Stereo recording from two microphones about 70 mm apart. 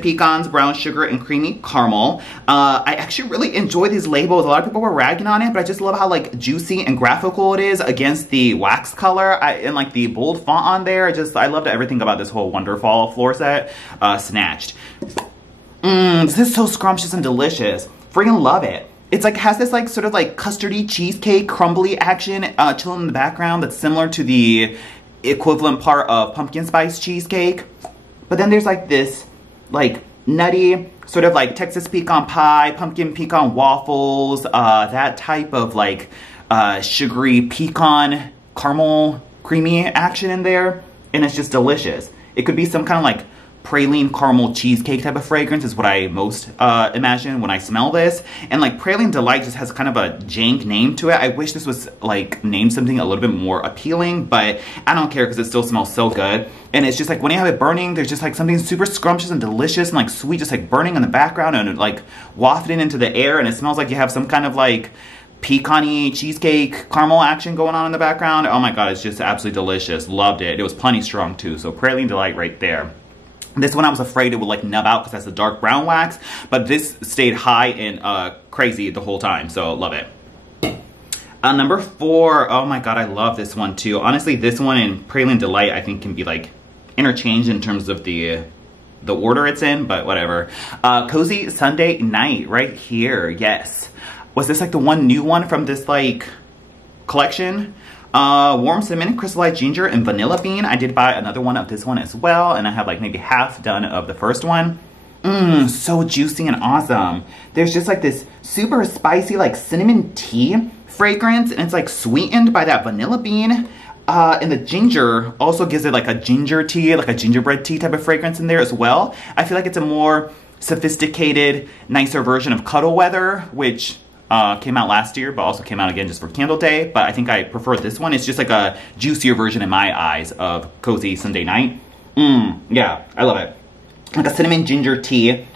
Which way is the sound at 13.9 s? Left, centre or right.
Centre.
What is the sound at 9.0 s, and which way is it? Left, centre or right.
Speech, centre.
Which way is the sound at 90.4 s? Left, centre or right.
Centre.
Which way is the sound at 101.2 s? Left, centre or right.
Left.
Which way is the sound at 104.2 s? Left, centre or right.
Centre.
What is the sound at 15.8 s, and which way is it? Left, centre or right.
Speech, centre.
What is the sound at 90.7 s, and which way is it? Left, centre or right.
Speech, left.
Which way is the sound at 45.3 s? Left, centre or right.
Centre.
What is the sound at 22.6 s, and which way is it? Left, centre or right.
Speech, centre.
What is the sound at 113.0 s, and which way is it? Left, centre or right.
Speech, centre.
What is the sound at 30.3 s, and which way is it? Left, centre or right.
Speech, centre.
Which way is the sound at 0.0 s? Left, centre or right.
Centre.